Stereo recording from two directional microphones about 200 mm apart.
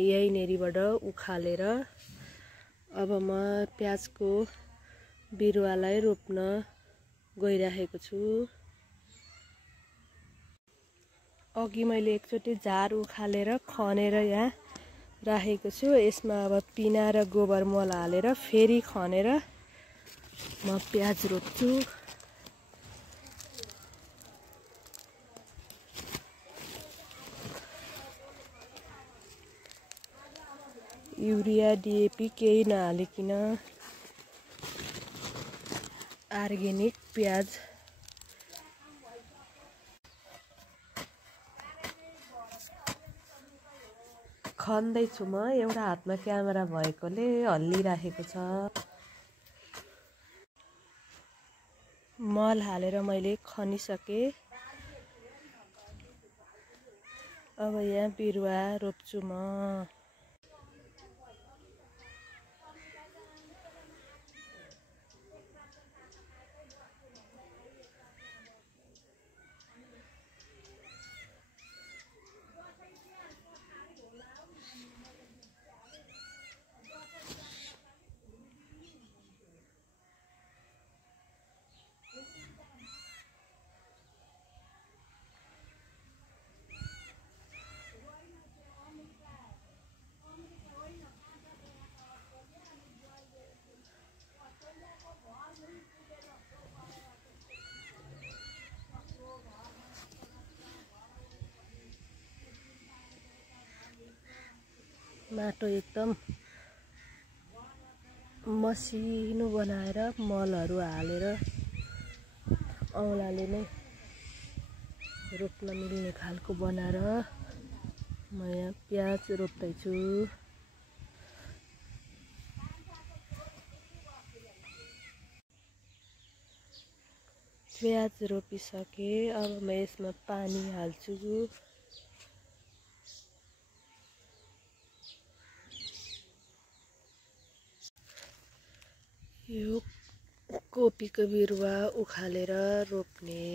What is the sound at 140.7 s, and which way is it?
Speech, 5° left (ahead or behind).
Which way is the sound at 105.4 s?
10° right (ahead or behind).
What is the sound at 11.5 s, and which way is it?
Speech, centre (ahead or behind).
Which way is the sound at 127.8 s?
5° left (ahead or behind).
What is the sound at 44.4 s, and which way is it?
Speech, 5° right (ahead or behind).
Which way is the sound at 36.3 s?
Centre (ahead or behind).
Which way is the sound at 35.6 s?
20° left (ahead or behind).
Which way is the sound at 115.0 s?
55° right (ahead or behind).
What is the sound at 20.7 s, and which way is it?
Speech, 5° left (ahead or behind).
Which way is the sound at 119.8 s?
5° right (ahead or behind).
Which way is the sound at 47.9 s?
5° right (ahead or behind).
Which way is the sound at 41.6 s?
15° right (ahead or behind).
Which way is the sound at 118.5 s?
5° right (ahead or behind).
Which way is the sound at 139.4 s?
5° left (ahead or behind).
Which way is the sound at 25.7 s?
40° left (ahead or behind).